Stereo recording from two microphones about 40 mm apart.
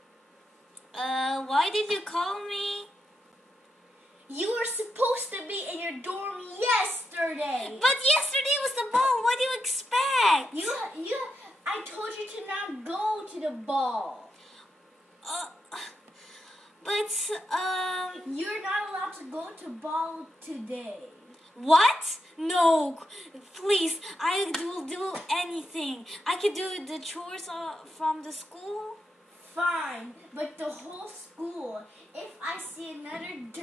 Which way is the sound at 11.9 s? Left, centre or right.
Right.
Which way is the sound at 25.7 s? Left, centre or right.
Centre.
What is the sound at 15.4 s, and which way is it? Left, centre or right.
Throat clearing, centre.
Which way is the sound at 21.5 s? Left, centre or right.
Centre.